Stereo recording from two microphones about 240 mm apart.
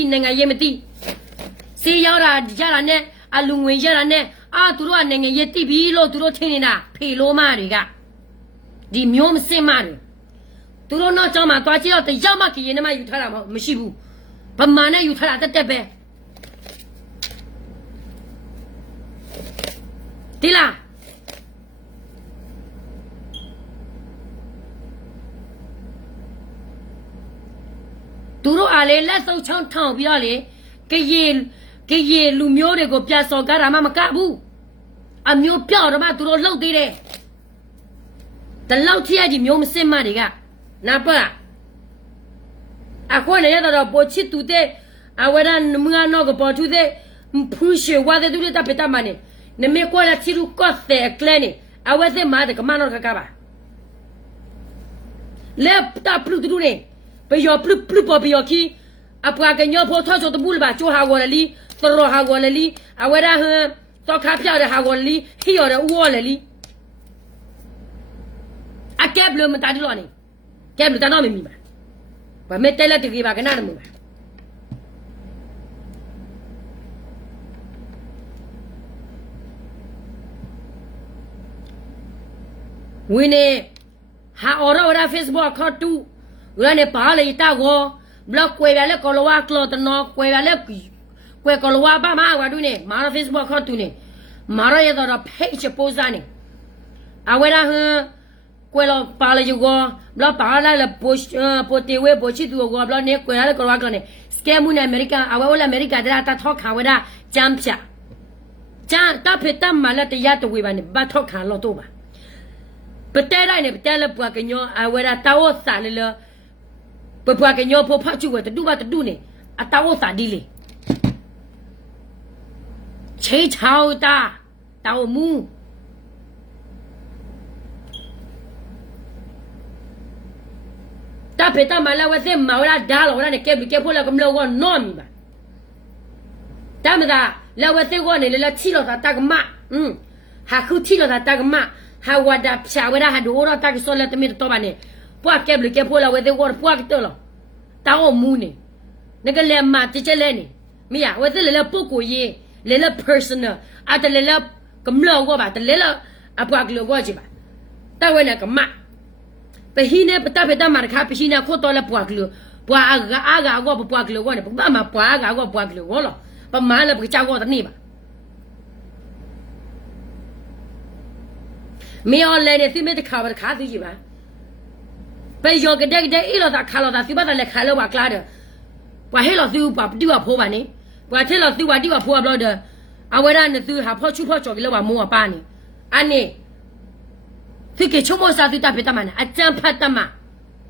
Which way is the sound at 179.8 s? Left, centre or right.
Centre.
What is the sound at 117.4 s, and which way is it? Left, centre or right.
Speech, centre.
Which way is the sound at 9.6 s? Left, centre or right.
Centre.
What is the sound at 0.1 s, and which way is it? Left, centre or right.
A woman's voice, centre.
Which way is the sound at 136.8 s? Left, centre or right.
Centre.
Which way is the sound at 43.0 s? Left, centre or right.
Centre.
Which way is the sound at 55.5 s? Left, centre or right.
Centre.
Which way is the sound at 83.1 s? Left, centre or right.
Centre.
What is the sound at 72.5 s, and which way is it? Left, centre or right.
Speech, centre.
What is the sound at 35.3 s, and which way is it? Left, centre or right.
A woman's voice, centre.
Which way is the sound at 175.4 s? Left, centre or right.
Centre.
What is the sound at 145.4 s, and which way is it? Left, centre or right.
A woman's voice, centre.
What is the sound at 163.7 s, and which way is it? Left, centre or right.
A woman's voice, centre.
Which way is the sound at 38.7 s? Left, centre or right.
Centre.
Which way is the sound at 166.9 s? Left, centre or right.
Centre.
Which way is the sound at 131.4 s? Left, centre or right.
Centre.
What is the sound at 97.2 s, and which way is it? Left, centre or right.
Speech, centre.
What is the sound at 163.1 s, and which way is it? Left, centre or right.
A woman's voice, left.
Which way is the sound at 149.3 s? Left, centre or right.
Centre.